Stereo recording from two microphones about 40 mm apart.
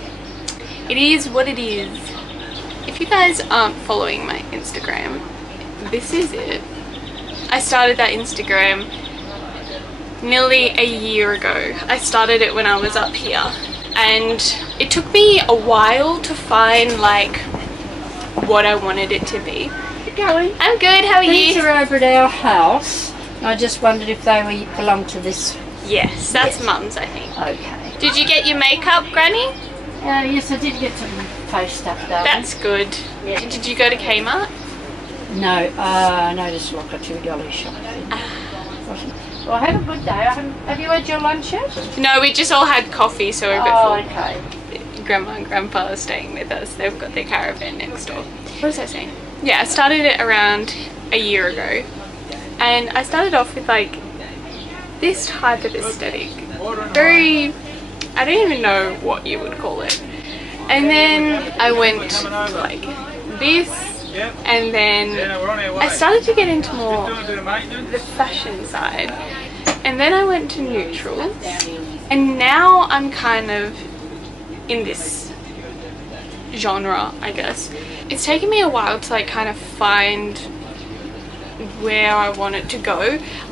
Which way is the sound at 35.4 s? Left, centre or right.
Centre.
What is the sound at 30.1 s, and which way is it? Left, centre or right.
A woman's voice, centre.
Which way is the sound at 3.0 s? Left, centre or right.
Centre.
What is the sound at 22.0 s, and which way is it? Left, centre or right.
A woman's voice, centre.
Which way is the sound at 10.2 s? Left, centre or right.
Centre.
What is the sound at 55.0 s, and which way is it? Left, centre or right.
A woman's voice, centre.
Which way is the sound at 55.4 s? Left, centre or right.
Centre.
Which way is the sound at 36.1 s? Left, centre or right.
Right.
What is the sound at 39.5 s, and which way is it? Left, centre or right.
A woman's voice, centre.